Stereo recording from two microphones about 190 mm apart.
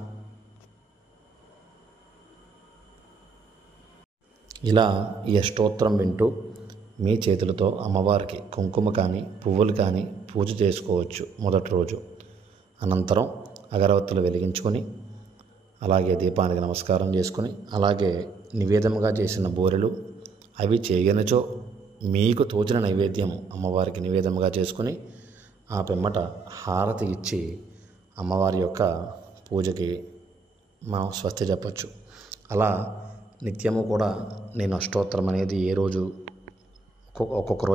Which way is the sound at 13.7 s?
35° right (ahead or behind).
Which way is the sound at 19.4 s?
30° right (ahead or behind).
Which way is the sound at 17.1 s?
20° right (ahead or behind).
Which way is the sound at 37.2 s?
10° left (ahead or behind).